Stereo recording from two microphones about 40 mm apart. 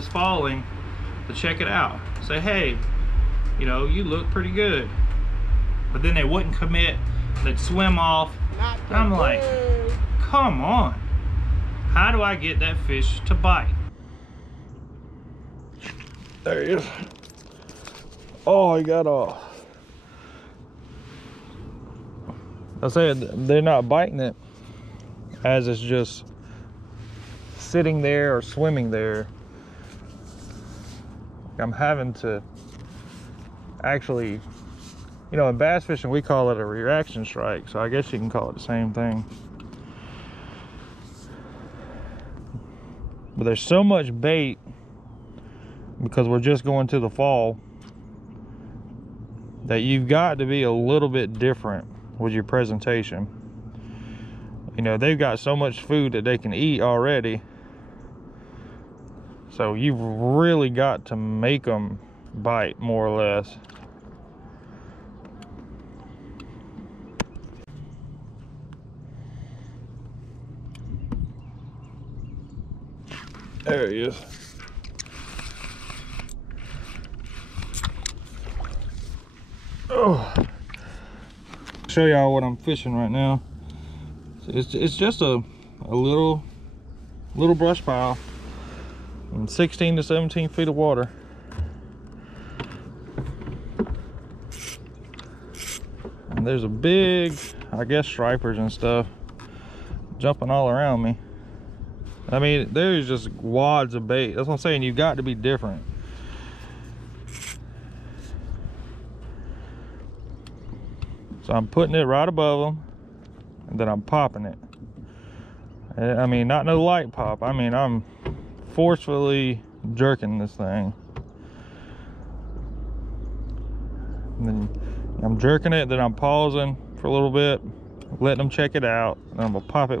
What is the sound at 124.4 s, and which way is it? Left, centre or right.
Speech, left.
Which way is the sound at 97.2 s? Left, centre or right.
Centre.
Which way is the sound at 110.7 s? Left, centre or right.
Left.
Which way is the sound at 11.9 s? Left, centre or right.
Left.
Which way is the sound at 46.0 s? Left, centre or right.
Left.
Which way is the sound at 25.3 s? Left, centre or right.
Centre.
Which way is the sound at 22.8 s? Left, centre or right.
Centre.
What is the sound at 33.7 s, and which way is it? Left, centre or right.
Speech, centre.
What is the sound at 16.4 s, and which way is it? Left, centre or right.
Speech, centre.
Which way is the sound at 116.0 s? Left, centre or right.
Centre.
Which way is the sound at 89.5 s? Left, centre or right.
Centre.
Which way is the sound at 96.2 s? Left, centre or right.
Centre.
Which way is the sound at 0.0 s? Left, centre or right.
Centre.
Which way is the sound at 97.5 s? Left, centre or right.
Centre.